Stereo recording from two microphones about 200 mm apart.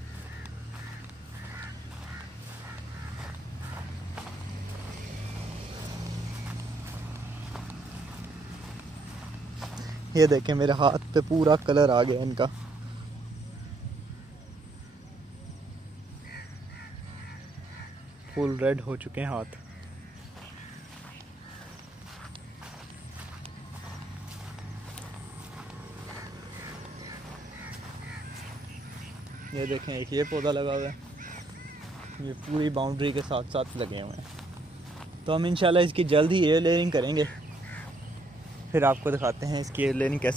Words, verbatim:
ये देखें मेरे हाथ पे पूरा कलर आ गया इनका। फुल रेड हो चुके हैं हाथ। ये देखें एक ये पौधा लगा हुआ है, ये पूरी बाउंड्री के साथ साथ लगे हुए हैं। तो हम इंशाल्लाह इसकी जल्द ही एयर लेयरिंग करेंगे, फिर आपको दिखाते हैं इसकी एयर लेयरिंग कैसे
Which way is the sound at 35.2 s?
25° right (ahead or behind).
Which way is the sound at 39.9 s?
5° left (ahead or behind).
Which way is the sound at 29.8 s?
20° right (ahead or behind).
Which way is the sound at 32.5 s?
20° right (ahead or behind).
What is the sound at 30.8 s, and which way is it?
Honk, 40° right (ahead or behind).